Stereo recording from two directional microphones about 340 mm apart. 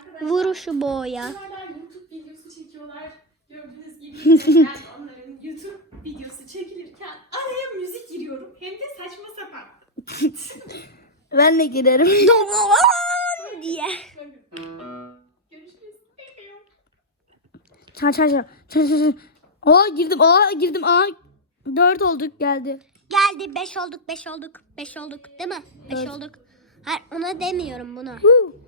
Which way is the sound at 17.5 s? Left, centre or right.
Left.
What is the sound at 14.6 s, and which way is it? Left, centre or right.
Music, right.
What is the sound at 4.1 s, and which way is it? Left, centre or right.
A woman's voice, left.